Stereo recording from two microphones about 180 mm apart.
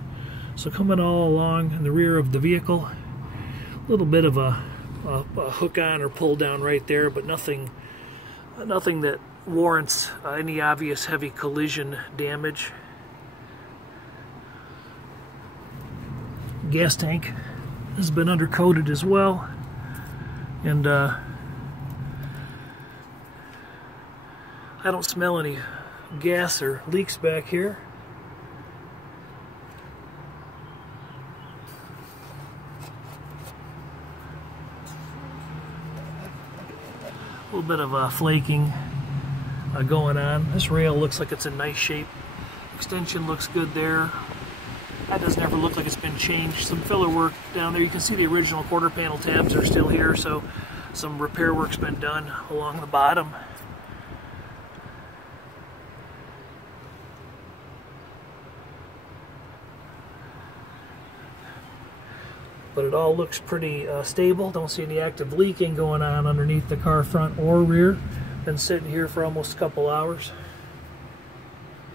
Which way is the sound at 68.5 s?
15° right (ahead or behind).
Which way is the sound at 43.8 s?
20° right (ahead or behind).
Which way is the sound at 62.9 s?
10° right (ahead or behind).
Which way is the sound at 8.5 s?
25° right (ahead or behind).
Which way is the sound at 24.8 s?
Centre (ahead or behind).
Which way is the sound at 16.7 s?
30° right (ahead or behind).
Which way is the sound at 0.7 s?
35° right (ahead or behind).